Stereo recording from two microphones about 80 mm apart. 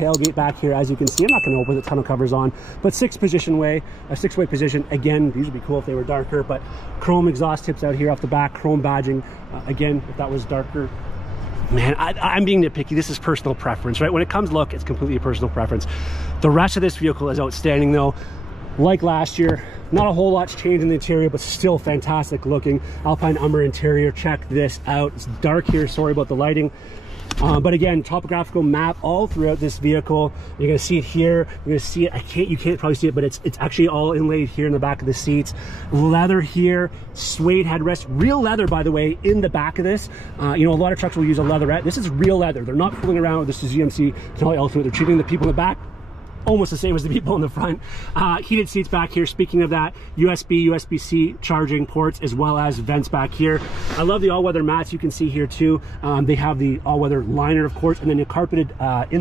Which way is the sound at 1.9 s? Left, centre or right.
Left.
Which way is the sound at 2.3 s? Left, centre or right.
Left.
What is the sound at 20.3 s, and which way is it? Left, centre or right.
Speech, left.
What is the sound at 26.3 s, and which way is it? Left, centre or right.
Speech, left.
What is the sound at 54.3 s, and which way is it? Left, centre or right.
Speech, left.